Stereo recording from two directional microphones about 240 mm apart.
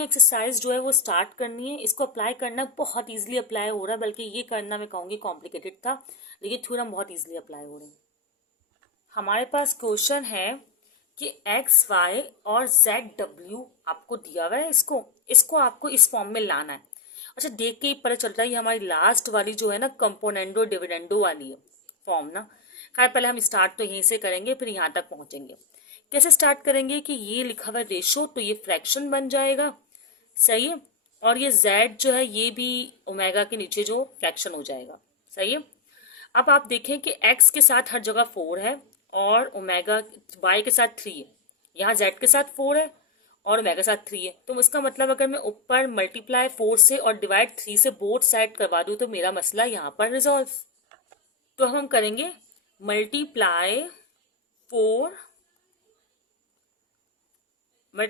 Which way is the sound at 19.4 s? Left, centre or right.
Left.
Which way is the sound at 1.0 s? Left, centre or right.
Left.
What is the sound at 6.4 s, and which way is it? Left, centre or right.
Speech, left.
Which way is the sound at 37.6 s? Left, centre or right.
Left.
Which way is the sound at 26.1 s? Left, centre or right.
Left.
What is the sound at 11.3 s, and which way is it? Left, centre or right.
Speech, left.